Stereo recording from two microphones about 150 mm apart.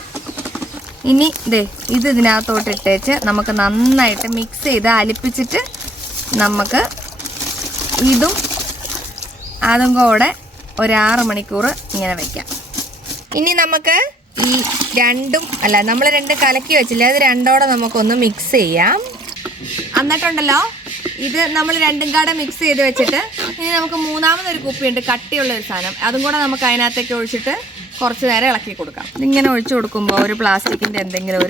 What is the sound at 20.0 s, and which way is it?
A woman's voice, 15° right (ahead or behind).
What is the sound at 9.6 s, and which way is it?
Speech, 5° right (ahead or behind).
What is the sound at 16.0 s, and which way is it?
Speech, 70° right (ahead or behind).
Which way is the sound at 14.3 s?
20° right (ahead or behind).